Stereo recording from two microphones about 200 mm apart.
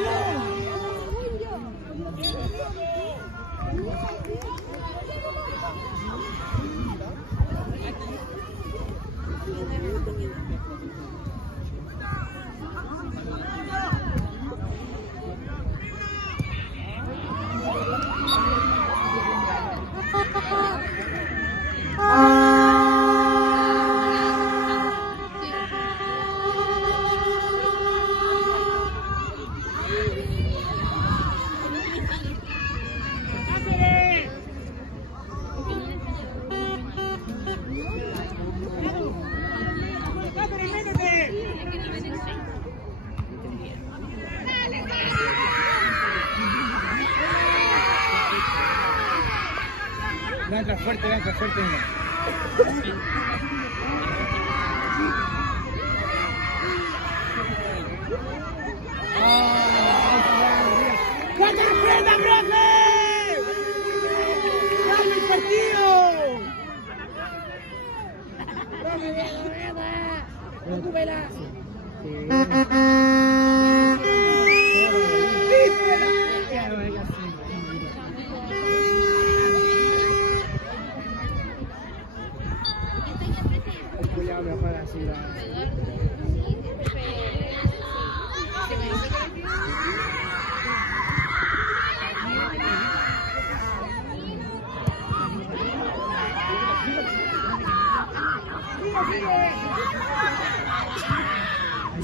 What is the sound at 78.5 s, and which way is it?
Vehicle, 45° right (ahead or behind).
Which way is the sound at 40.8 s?
30° left (ahead or behind).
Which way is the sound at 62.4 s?
40° right (ahead or behind).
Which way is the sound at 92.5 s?
50° right (ahead or behind).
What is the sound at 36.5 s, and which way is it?
Music, 30° right (ahead or behind).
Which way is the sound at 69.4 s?
45° right (ahead or behind).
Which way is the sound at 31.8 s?
25° left (ahead or behind).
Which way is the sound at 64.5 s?
50° right (ahead or behind).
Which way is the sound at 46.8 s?
55° right (ahead or behind).